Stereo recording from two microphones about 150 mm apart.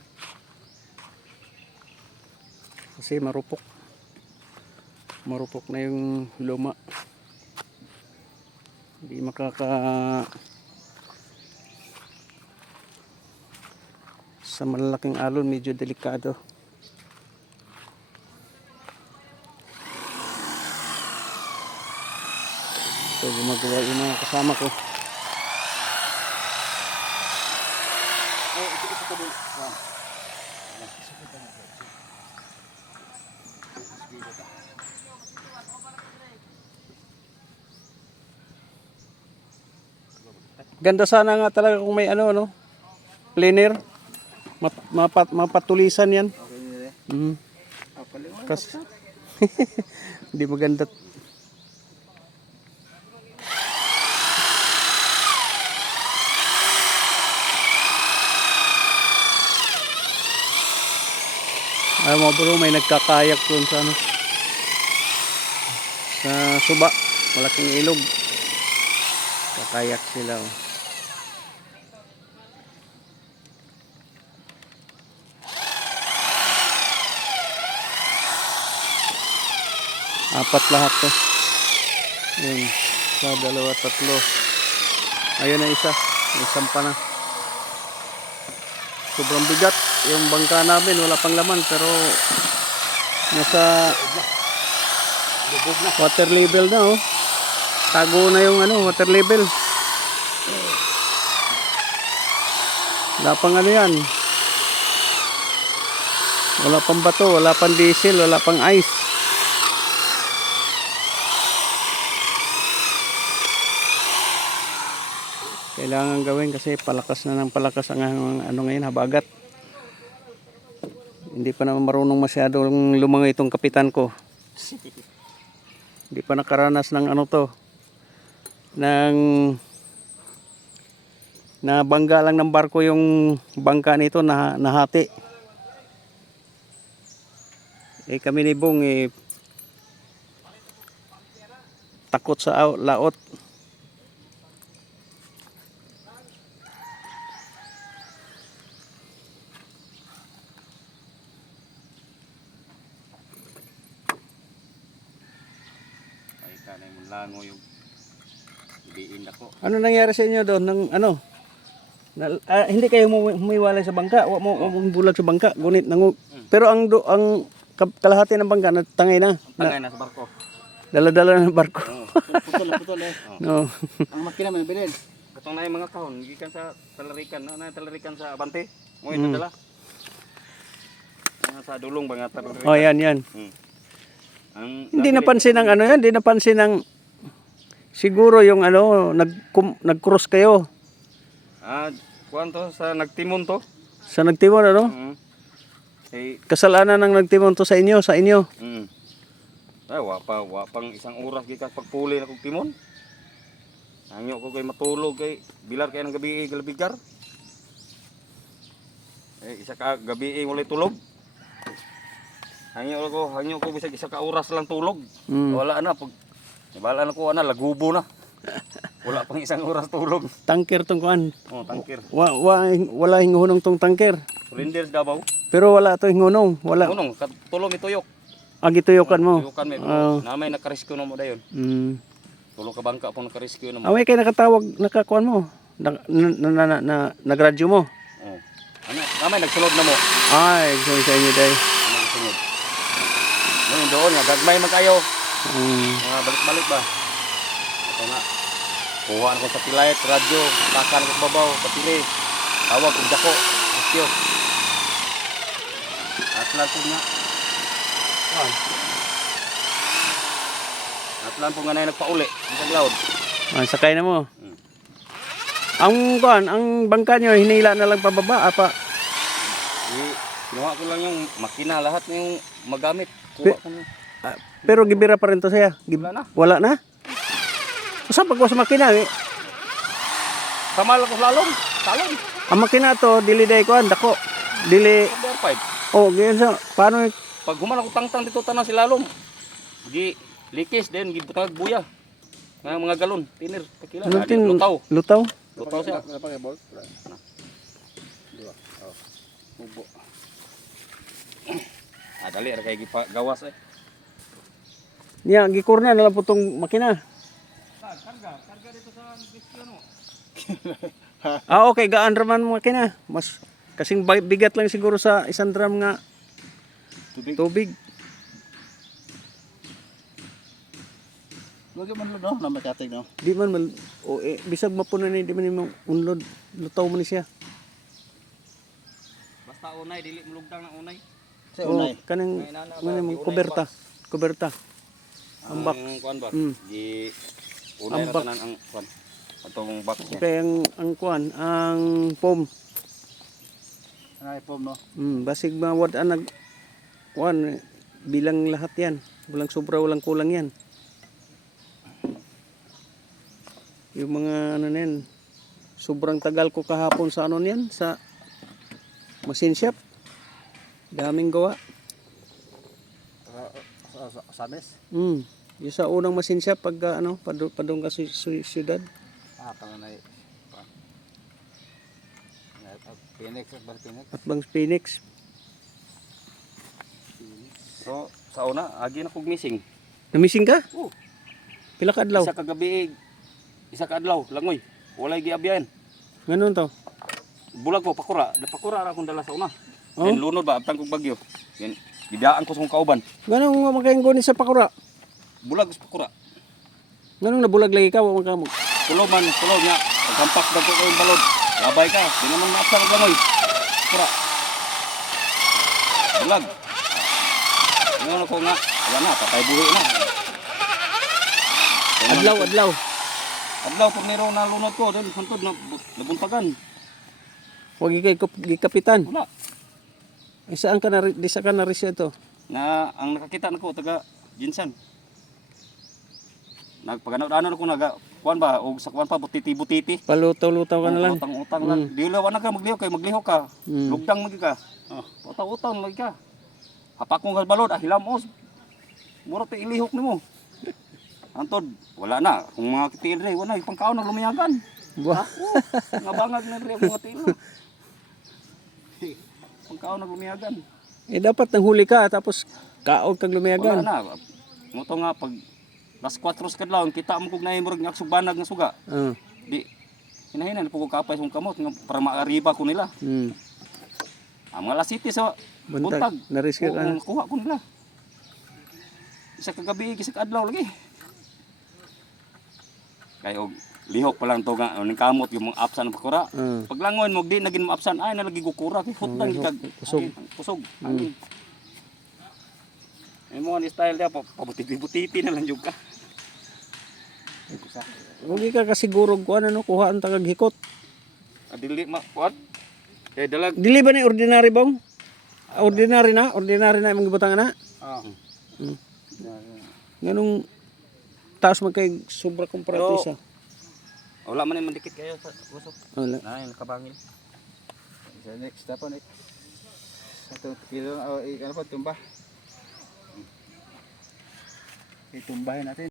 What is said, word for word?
Kasi marupok. Marupok na yung luma. Hindi makaka sa malalaking alon, medyo delikado. Ito gumagawa yung mga kasama ko. Ay, ito isa pa doon. Ganda sana nga talaga kung may ano, ano, planer. Map, mapat, mapatulisan yan. Mm. Kasi hindi maganda. Ay mo bro, may nagkakayak doon sa ano, sa Suba, malaking ilog. Kakayak sila. Oh. Apat lahat to. Yun. Sa dalawa, tatlo. Ayun na isa. Isang pa na. Sobrang bigat. Yung bangka namin wala pang laman pero nasa water level na oh. Tago na yung ano, water level. Wala pang ano yan. Wala pang bato, wala pang diesel, wala pang ice. Kailangan gawin kasi palakas na ng palakas ang ano ngayon, habagat. Hindi pa naman marunong masyado lumangoy itong kapitan ko. Hindi pa nakaranas ng ano to. Ng nabangga lang ng barko yung bangka nito na nahati. Eh kami ni Bong eh takot sa laot. Lango yung ibiin ako. Ano nangyari sa inyo doon? Nang ano? Na, ah, hindi kayo humiwalay sa bangka, wa mo oh. bulag sa bangka, gunit nang hmm. Pero ang do, ang kalahati ng bangka natangay na. Tangay na, na sa barko. Dala-dala na ng barko. Oh. Putol, putol eh. Oh. No. Ang makina may bilin. Katong na yung mga kahon, gikan sa talarikan, na ano, talarikan sa Abante. Mo ito hmm. dala. Sa dulong ba nga talarikan. Oh, yan, yan. Hmm. Ang, hindi napansin ng ano yan, hindi napansin ng siguro yung ano, nag nag-cross kayo. Ah, kuanto sa nagtimon to? Sa nagtimon ano? Mm. Hey. Kasalanan ng nagtimon to sa inyo, sa inyo. Mm. Ay, wapa, wapang isang oras gikas pagpuli na kog timon. Hangyo ko kay matulog kay bilar kay nang gabi galabigar. Eh isa ka gabi walay tulog. Hangyo ko, hangyo ko bisag isa ka oras lang tulog. Mm. Wala na pag bala na ko ana lagubo na. Wala pang isang oras tulog. Tanker tong kuan. Oh, tanker. Wa, wa wala hingunong tong tanker. Surrender sa Davao. Pero wala to hingunong, wala. Hingunong, tulo mi tuyok. Ah, gituyokan mo. Tuyukan mi. Uh, na may naka-rescue na mo dayon. Mm. Tulo ka bangka po naka-rescue na mo. Away kay nakatawag nakakuan mo. Na na na, na, na nagradyo mo. Oh. Ano, na may nagsulod na mo. Ay, so sa inyo day. Ano nagsulod? Ngayon doon nga gagmay man kayo. Mm. Uh, balik-balik ba? Ito nga. Kuhaan ko sa pilayet, radyo, takan ko babaw, patili. Tawag kong dako. Rescue. At lang po nga. Ah. At lang po nga na nagpauli. Ang taglaod. Ah, sakay na mo? Hmm. Ang kuan, ang bangka nyo hinila na lang pababa apa? Eh, kinuha ko lang yung makina, lahat na yung magamit. Kuha ko na. Uh, pero gibira pa rin to saya. Gib Wala na. Wala na? Saan pagkuha sa makina eh? Kamal ko slalom. Salom. Ang makina to, dili day kuan, dako. Dili. Oh, ganyan sa. Paano? Pag human ako tangtang dito tanan si lalom. Di likis din, gibutang buya. Nga mga galon, tinir, pakila. Lutin, lutaw. Lutaw? Lutaw siya. Ano pa kay bolt? Ano? Dua. Oh. Bubo. Ah, dali ra kay gawas eh. Niya, gikurna na lang putong makina. Karga, karga dito sa bisyo no. Ah, okay, gaan raman makina. Mas kasing bigat lang siguro sa isang drum nga tubig. Tubig. Lagi man no, na makatig no. Di man mal o eh, bisag mapuno ni di man imong unlod, lutaw man siya. Basta unay dili mulugdang na unay. Sa unay. Oh, kanang kanang kuberta, kuberta. Ambak kuan ba? Mm. Di unay ra tanan ang kuan. Atong box niya. Okay, ang ang kuan, ang foam. Ay foam no. Mm, basig mawad ang nag kuan bilang lahat yan. Walang sobra, walang kulang yan. Yung mga ano yan, sobrang tagal ko kahapon sa ano yan, sa machine shop. Daming gawa. Uh, sa, sa, sa mes? Hmm. Yung sa unang machine shop, pag uh, ano, padung, padung ka sa siyudad. Ah, kami na at Phoenix, at bang Phoenix? At bang Phoenix. So, sa una, agi na kong missing. Na-missing ka? Oo. Pila ka adlaw? Isa kagabi, isa ka adlaw, langoy. Walay giabyan. Ganun to? Bulag ko, pakura. Pakura ra akong dala sa una. Oh? Yan lunod ba, abtang kong bagyo. Yan, bidaan ko sa kong kauban. Ganun nga magkain ko ni sa pakura? Bulag sa pakura. Ganun na bulag lagi ka, wag ka mo. Tulo man, tulo niya. Pagkampak na ko yung balod. Labay ka, di naman maapsang langoy. Pakura. Bulag. Ngayon ako nga, wala na, patay buhi na. Adlaw, adlaw. Adlaw, pag meron na lunod ko, dahil hantod na nabuntagan. Huwag ikay kapitan. Wala. Eh, saan ka na, di sa ka na-resyo ito? Na, ang nakakita na ko, taga Jinsan. Nagpaganood-ano ko, naga, kuwan ba, o sa kuwan pa, butiti-butiti. Palutaw-lutaw ka na lang. Utang-utang lang. Mm. Di ulawan na ka, magliho kay magliho ka. Mm. Lugdang magi ka. Oh. Utang-utang magi ka. Hapak mong balod, ah, hilamos. Mura tayo ilihok ni mo. Antod, wala na. Kung mga kitil rin, wala, ipang kaon na lumiyagan. Wah. Oh, ngabangag na rin mga kitil. Ipang kaon na lumiyagan. Eh, dapat nang huli ka, tapos kaon kang lumiyagan. Wala na. Muto nga, pag las kwatro ka lang, kita mo kung naimurag ng aksubanag na suga. Uh. Di, hinahinan, pagkakapay sa kamot, para maariba ko nila. Mm. Ang mga lasiti sa buntag, nariske ka na. Kuha ko nila. Isa kagabi, isa kadlaw lagi. Kaya lihok pa lang to nga, ang kamot yung mga apsan ng pakura. Uh. Paglangon mo, di naging maapsan, ay nalagi gukura, kay hutang, uh, pusog. Pusog. Mm. Ay mo ang style niya, pabutiti-butiti na lang yung ka. Huwag ka kasiguro kuha na no, kuha ang tagaghikot. Dili, ma, what? Eh, dalag. Dili ba na ordinary bang? Ordinary na? Ordinary na yung mga butang na? Oo. Hmm. Ganong taas magkay sobra kompratisa. Wala man yung mandikit kayo sa usok. Wala. Na, yung nakabangil. So, next step on it. Ito, kilo, ano pa, tumba. Itumbahin natin.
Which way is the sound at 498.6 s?
40° right (ahead or behind).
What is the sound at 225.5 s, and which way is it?
Speech, 25° right (ahead or behind).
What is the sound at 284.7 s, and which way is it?
Speech, 15° right (ahead or behind).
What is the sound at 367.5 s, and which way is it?
Speech, 40° right (ahead or behind).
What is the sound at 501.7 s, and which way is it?
Speech, 40° right (ahead or behind).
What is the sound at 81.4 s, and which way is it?
Tools, 25° right (ahead or behind).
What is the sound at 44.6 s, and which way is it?
Speech, 35° right (ahead or behind).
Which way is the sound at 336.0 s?
45° right (ahead or behind).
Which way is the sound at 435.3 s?
20° left (ahead or behind).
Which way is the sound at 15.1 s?
5° right (ahead or behind).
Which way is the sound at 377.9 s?
20° right (ahead or behind).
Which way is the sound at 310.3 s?
45° left (ahead or behind).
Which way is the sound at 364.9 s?
25° right (ahead or behind).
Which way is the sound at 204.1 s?
15° right (ahead or behind).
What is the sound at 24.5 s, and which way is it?
Speech, 10° left (ahead or behind).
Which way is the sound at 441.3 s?
25° left (ahead or behind).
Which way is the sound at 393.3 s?
35° right (ahead or behind).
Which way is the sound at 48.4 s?
20° right (ahead or behind).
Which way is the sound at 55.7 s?
Centre (ahead or behind).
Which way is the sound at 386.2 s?
30° right (ahead or behind).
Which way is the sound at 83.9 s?
90° right.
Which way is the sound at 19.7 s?
10° left (ahead or behind).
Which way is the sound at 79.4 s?
55° left (ahead or behind).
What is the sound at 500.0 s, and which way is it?
Speech, 45° right (ahead or behind).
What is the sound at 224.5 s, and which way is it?
Speech, 15° right (ahead or behind).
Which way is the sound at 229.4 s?
5° left (ahead or behind).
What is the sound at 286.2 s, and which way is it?
Speech, 15° right (ahead or behind).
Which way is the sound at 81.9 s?
75° right (ahead or behind).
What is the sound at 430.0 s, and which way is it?
Speech, 35° right (ahead or behind).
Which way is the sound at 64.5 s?
70° left (ahead or behind).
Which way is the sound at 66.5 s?
70° left (ahead or behind).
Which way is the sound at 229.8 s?
5° right (ahead or behind).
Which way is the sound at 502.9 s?
40° right (ahead or behind).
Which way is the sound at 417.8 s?
35° right (ahead or behind).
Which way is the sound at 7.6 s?
30° right (ahead or behind).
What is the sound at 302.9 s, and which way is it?
Speech, 40° right (ahead or behind).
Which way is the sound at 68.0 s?
70° left (ahead or behind).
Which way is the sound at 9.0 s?
10° right (ahead or behind).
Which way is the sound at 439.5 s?
15° left (ahead or behind).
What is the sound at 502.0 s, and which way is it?
Speech, 60° right (ahead or behind).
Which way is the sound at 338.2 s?
45° right (ahead or behind).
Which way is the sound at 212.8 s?
15° right (ahead or behind).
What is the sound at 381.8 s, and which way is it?
Speech, 35° right (ahead or behind).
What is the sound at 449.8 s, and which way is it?
Speech, 15° left (ahead or behind).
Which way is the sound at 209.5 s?
15° right (ahead or behind).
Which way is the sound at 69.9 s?
85° left.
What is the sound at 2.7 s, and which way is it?
Speech, 15° right (ahead or behind).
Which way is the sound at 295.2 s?
30° left (ahead or behind).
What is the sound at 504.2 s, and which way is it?
Speech, 10° left (ahead or behind).